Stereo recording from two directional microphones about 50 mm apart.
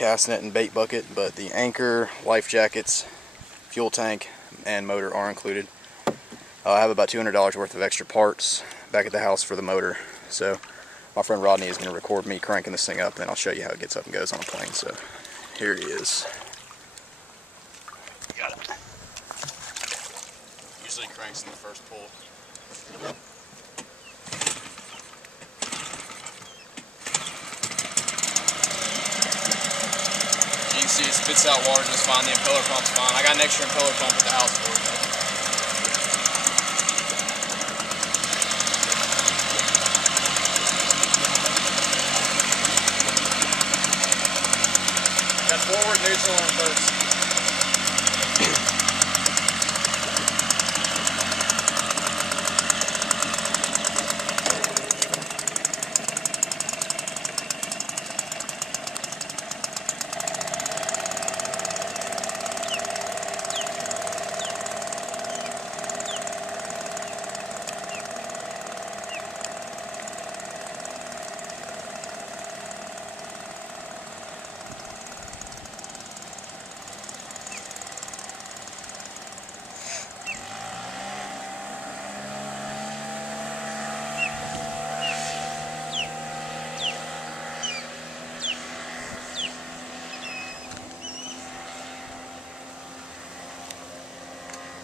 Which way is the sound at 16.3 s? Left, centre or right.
Left.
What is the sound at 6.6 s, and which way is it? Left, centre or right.
Speech, centre.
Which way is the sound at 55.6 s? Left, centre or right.
Centre.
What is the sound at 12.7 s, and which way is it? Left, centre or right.
Speech, centre.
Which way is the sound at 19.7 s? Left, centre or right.
Centre.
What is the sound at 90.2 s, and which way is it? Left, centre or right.
Vehicle, centre.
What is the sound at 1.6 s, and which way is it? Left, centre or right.
Speech, left.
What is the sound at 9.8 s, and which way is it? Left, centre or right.
Speech, centre.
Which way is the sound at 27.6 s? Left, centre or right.
Centre.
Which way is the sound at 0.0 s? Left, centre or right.
Centre.